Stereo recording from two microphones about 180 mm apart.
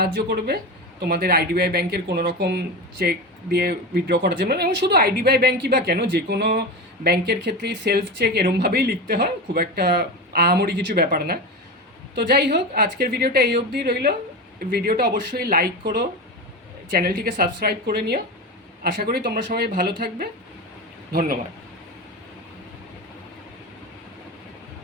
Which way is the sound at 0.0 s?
60° right (ahead or behind).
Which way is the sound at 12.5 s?
65° right (ahead or behind).